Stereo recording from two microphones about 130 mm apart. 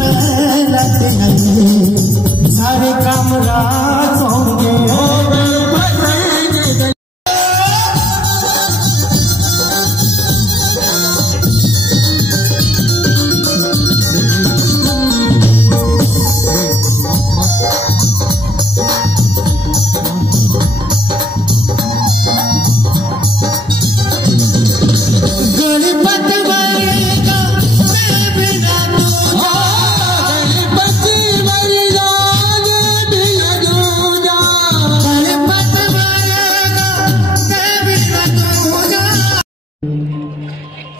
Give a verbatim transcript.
सारे काम रात होंगे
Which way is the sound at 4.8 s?
15° left (ahead or behind).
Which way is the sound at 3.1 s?
5° left (ahead or behind).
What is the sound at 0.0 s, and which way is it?
Music, 25° right (ahead or behind).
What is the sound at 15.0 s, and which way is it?
Music, 25° left (ahead or behind).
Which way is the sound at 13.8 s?
10° left (ahead or behind).